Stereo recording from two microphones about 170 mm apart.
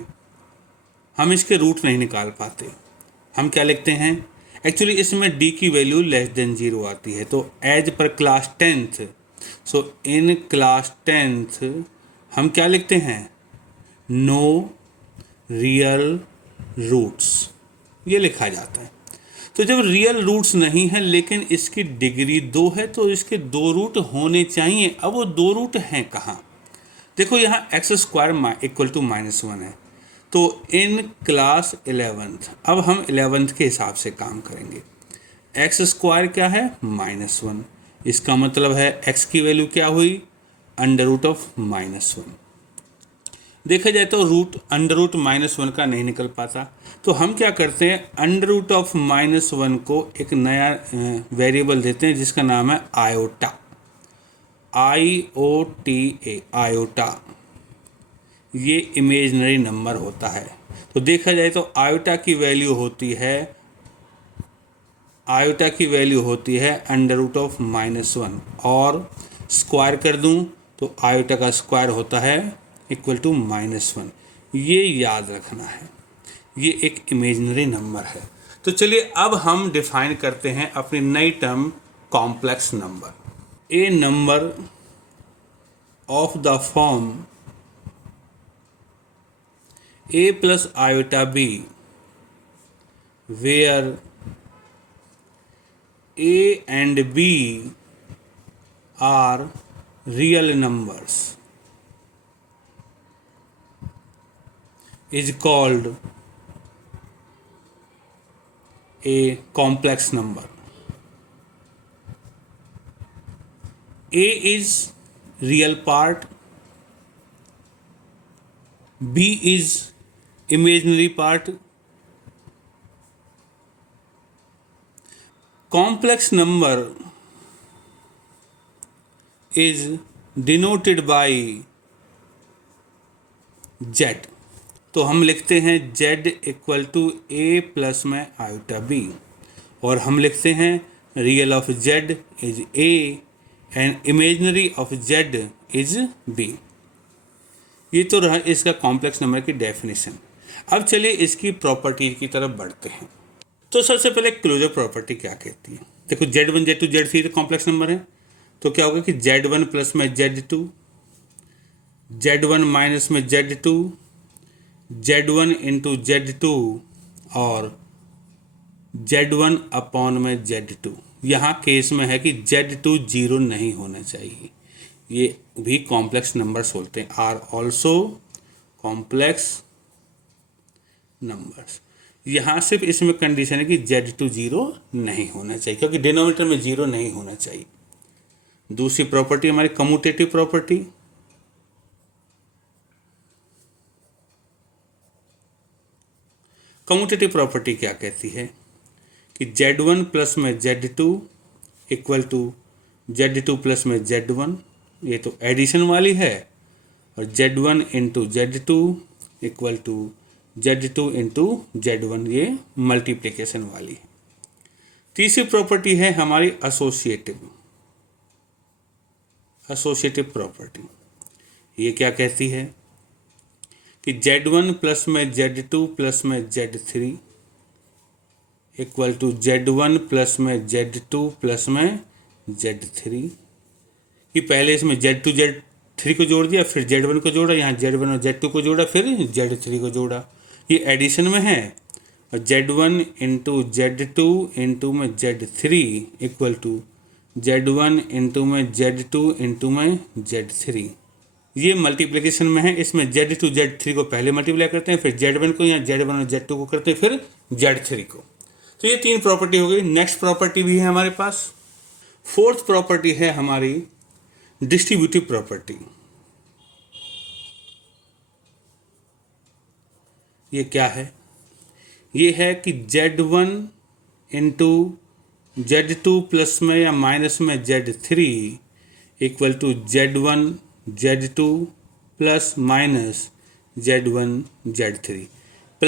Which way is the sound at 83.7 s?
60° right (ahead or behind).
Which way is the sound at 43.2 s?
55° right (ahead or behind).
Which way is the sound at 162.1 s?
60° right (ahead or behind).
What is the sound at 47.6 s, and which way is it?
Speech, 55° right (ahead or behind).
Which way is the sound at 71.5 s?
55° right (ahead or behind).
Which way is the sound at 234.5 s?
55° right (ahead or behind).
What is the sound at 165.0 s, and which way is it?
A man's voice, 60° right (ahead or behind).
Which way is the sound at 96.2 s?
55° right (ahead or behind).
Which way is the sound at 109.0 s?
55° right (ahead or behind).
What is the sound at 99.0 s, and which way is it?
Speech, 55° right (ahead or behind).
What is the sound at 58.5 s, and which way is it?
Speech, 60° right (ahead or behind).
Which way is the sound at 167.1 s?
60° right (ahead or behind).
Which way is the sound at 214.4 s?
60° right (ahead or behind).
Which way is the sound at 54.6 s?
55° right (ahead or behind).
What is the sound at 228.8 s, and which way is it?
Speech, 55° right (ahead or behind).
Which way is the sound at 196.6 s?
60° right (ahead or behind).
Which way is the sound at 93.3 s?
55° right (ahead or behind).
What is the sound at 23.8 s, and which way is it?
Speech, 50° right (ahead or behind).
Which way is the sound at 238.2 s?
45° right (ahead or behind).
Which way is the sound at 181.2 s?
60° right (ahead or behind).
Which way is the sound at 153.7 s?
50° right (ahead or behind).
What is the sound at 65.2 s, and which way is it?
Speech, 55° right (ahead or behind).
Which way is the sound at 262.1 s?
65° right (ahead or behind).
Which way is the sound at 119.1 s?
55° right (ahead or behind).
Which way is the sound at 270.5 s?
60° right (ahead or behind).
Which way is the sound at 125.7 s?
55° right (ahead or behind).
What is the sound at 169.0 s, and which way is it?
Speech, 60° right (ahead or behind).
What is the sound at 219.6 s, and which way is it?
Speech, 55° right (ahead or behind).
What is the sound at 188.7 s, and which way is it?
Speech, 65° right (ahead or behind).